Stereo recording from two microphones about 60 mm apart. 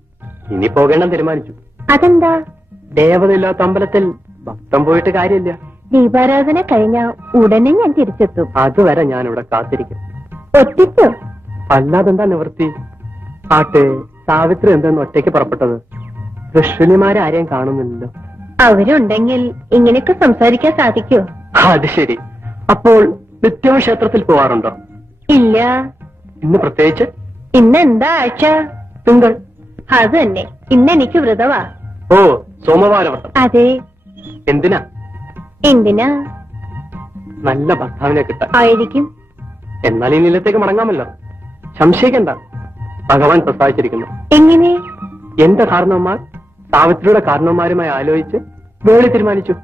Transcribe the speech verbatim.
ഇനി പോകണം തീരുമാനിച്ചു. അതെന്താ? ദേവതയില്ലാത്ത അമ്പലത്തിൽ ഭക്തം പോയിട്ട് കാര്യമില്ല. ദീപാരാധന കഴിഞ്ഞ ഉടനെ ഞാൻ തിരിച്ചെത്തും. അതുവരെ ഞാൻ ഇവിടെ കാത്തിരിക്കും. ഒറ്റയ്ക്കോ? അല്ലാതെന്താ നിവൃത്തി? ആട്ടെ, സാവിത്രി എന്തെന്ന് ഒറ്റയ്ക്ക് പുറപ്പെട്ടത്? കൃഷ്ണന്മാരാരെയും കാണുന്നില്ലല്ലോ. അവരുണ്ടെങ്കിൽ ഇങ്ങനെയൊക്കെ സംസാരിക്കാൻ സാധിക്കുമോ? അത് ശരി. അപ്പോൾ നിത്യവും ക്ഷേത്രത്തിൽ പോവാറുണ്ടോ? ഇല്ല. ഇന്ന് പ്രത്യേകിച്ച്? ഇന്ന് എന്താ ആഴ്ച? തിങ്കൾ. അത് തന്നെ, ഇന്ന് എനിക്ക് വ്രതവാ. ഓ, സോമവാരവ്രതം. അതെ. എന്തിനാ? എന്തിനാ? നല്ല ഭർത്താവിനെ കിട്ടാൻ. ആയിരിക്കും. എന്നാൽ ഈ നിലത്തേക്ക് മടങ്ങാമല്ലോ. സംശയിക്കണ്ട, ഭഗവാൻ പ്രസാദിച്ചിരിക്കുന്നു. എങ്ങനെ? എന്റെ കാരണവന്മാർ സാവിത്രിയുടെ കാരണവന്മാരുമായി ആലോചിച്ച് വേളി തീരുമാനിച്ചു.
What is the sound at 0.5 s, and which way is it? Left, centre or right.
A woman's voice, right.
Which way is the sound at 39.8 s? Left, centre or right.
Right.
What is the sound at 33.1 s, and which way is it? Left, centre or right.
Music, right.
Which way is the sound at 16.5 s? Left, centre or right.
Right.